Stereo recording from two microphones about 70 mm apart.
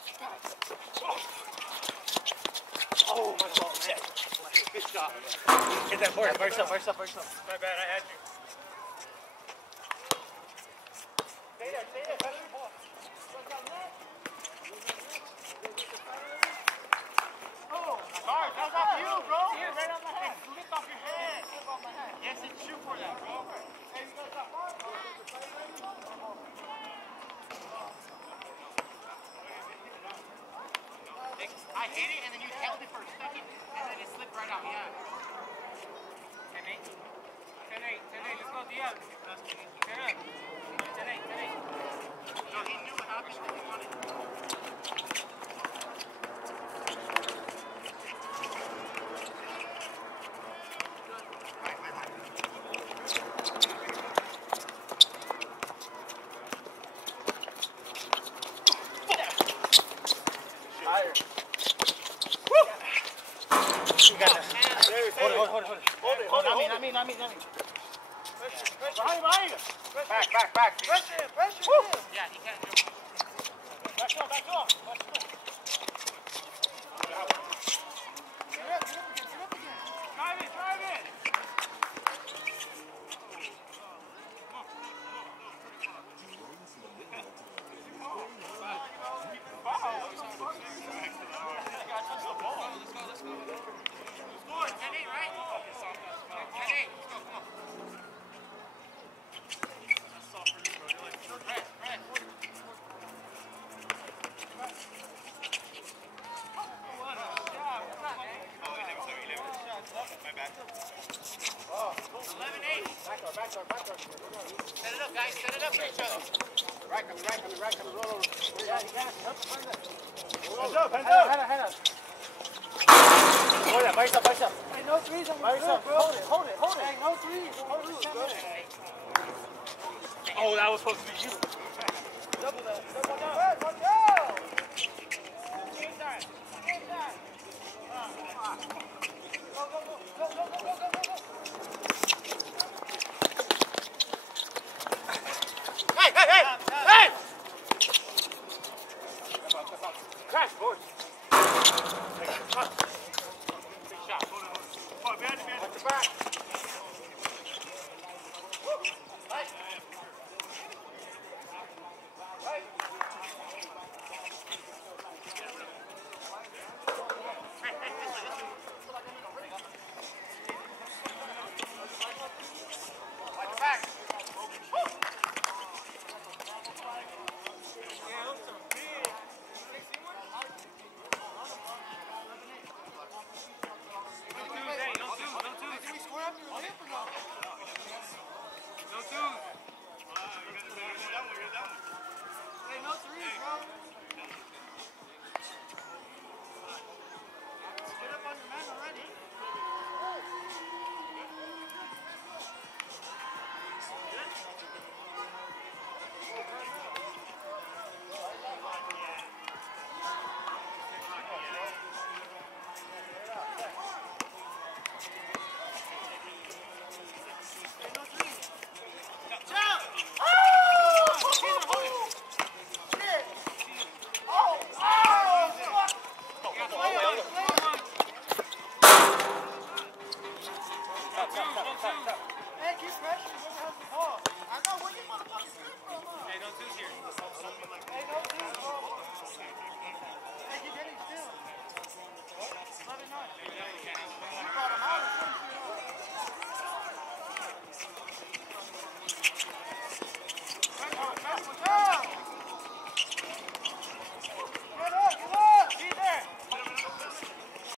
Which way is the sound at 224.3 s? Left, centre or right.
Right.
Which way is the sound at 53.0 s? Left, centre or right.
Centre.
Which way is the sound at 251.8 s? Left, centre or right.
Centre.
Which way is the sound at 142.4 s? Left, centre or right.
Right.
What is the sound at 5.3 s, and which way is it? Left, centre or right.
Speech, centre.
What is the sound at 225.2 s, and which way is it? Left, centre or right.
Chop, right.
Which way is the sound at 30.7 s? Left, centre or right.
Centre.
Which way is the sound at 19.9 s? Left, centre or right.
Centre.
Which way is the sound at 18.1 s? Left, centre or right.
Centre.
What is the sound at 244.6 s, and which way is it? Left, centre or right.
Run, right.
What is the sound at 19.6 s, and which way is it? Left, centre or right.
Speech, centre.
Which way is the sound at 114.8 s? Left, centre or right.
Centre.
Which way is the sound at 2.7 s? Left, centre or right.
Centre.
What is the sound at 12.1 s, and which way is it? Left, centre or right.
Speech, centre.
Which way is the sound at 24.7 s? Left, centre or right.
Left.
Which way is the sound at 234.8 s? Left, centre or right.
Right.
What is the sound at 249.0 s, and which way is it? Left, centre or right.
Basketball bounce, centre.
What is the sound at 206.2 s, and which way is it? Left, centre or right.
Chatter, right.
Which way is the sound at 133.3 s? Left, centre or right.
Centre.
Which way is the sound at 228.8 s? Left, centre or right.
Centre.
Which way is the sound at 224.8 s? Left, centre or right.
Right.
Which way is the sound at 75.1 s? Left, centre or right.
Centre.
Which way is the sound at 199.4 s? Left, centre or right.
Right.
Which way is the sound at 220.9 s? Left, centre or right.
Centre.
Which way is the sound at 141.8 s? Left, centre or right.
Centre.